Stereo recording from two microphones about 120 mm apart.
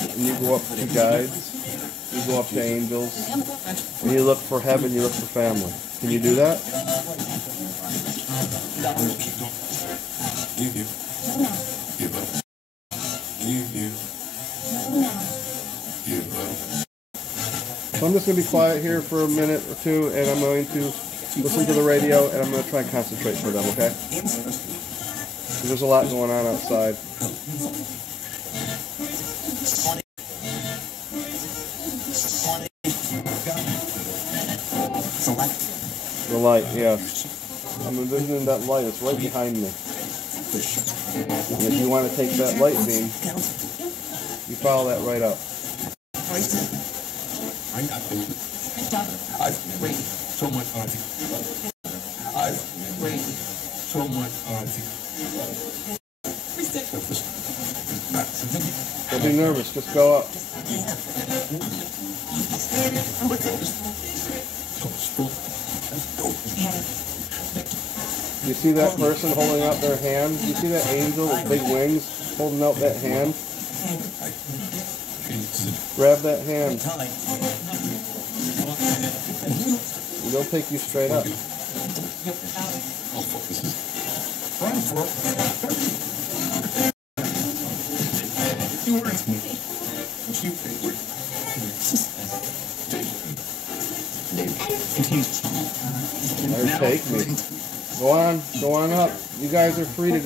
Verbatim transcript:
and you go up to guides, you go up to angels, and you look for heaven, you look for family. Can you do that? So I'm just going to be quiet here for a minute or two, and I'm going to listen to the radio, and I'm going to try and concentrate for them, okay? There's a lot going on outside. The light, yeah. I'm envisioning that light. It's right behind me. And if you want to take that light beam, you follow that right up. I've waited so much, Auntie. I've waited so much, Auntie. Don't be nervous. Just go up. You see that person holding out their hand? You see that angel with big wings holding out that hand? Grab that hand. And they'll take you straight up. There, take me. Go on, go on up. You guys are free to go.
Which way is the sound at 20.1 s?
5° right (ahead or behind).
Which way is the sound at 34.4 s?
Centre (ahead or behind).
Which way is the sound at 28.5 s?
Centre (ahead or behind).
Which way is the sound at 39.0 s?
Centre (ahead or behind).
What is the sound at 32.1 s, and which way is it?
Music, centre (ahead or behind).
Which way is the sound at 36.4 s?
20° right (ahead or behind).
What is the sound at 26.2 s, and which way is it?
Speech, 20° right (ahead or behind).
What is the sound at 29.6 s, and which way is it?
Hiss, centre (ahead or behind).